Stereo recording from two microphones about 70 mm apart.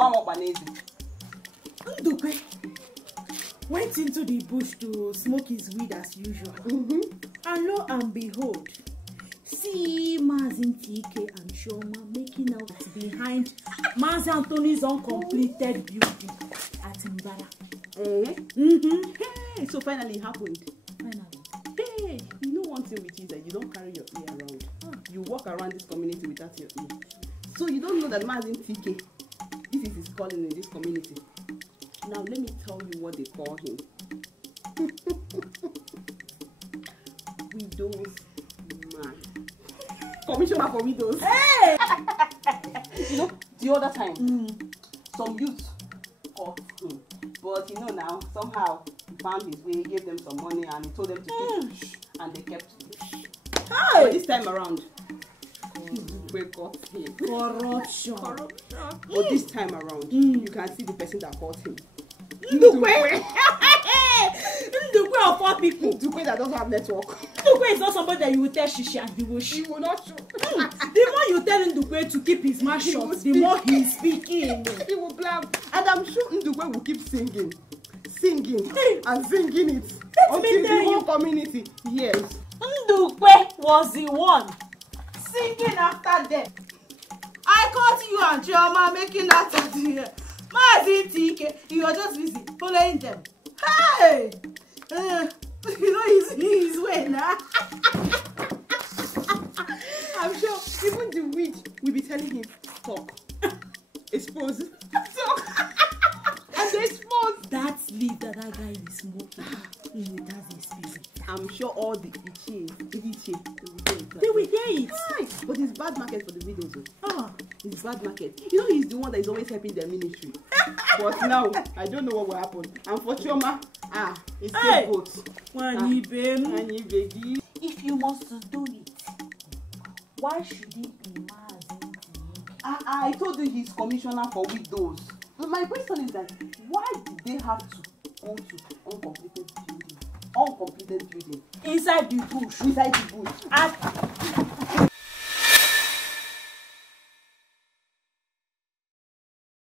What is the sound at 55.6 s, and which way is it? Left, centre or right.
Music, centre.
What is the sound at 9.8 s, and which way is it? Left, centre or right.
Speech, centre.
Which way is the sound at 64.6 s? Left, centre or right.
Centre.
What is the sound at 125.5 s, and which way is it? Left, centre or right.
Speech, right.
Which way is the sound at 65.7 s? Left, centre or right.
Centre.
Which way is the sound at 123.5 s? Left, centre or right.
Centre.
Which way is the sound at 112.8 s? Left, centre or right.
Centre.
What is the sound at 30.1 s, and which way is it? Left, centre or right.
Speech, centre.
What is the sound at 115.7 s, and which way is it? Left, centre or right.
Speech, centre.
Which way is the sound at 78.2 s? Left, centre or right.
Centre.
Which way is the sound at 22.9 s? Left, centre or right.
Centre.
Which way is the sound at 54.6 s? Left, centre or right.
Centre.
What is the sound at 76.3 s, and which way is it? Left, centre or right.
Speech, centre.